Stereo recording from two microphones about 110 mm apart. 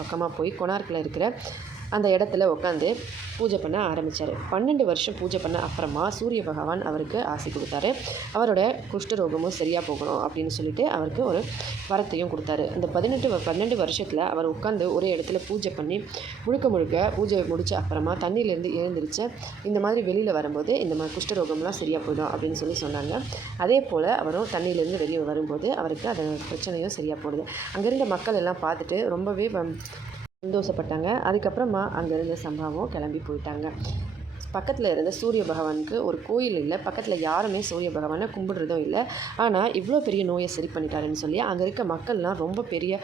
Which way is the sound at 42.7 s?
45° right (ahead or behind).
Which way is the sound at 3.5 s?
65° right (ahead or behind).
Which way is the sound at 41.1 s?
45° right (ahead or behind).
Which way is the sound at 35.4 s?
20° right (ahead or behind).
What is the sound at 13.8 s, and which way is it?
Speech, 55° right (ahead or behind).